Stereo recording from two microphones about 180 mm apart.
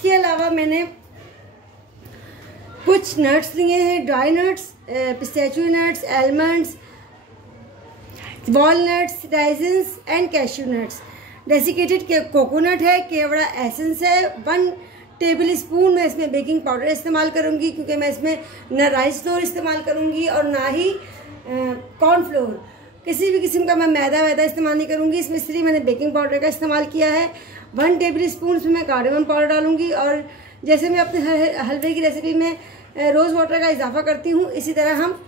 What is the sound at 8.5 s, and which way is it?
Speech, 55° right (ahead or behind).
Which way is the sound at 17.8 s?
55° right (ahead or behind).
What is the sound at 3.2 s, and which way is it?
Speech, 60° right (ahead or behind).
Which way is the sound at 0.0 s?
75° right (ahead or behind).